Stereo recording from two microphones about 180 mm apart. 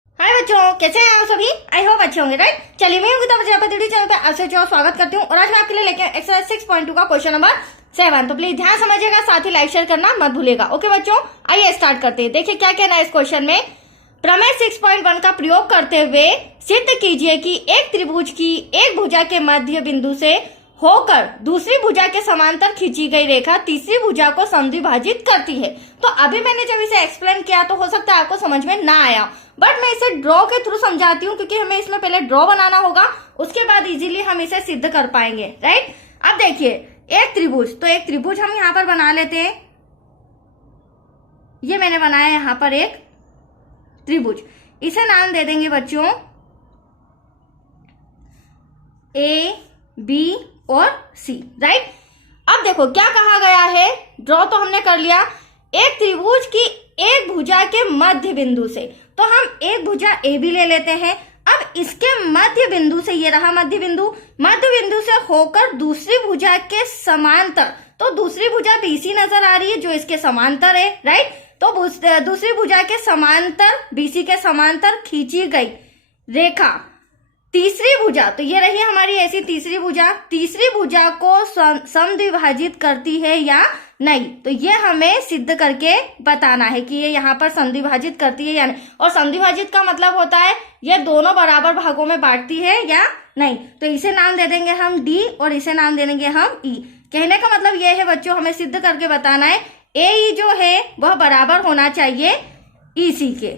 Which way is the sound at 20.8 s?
40° left (ahead or behind).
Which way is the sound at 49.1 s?
50° left (ahead or behind).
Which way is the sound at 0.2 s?
40° left (ahead or behind).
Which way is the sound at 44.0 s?
55° left (ahead or behind).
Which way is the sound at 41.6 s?
50° left (ahead or behind).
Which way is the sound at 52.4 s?
30° left (ahead or behind).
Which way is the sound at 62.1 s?
50° left (ahead or behind).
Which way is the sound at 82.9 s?
50° left (ahead or behind).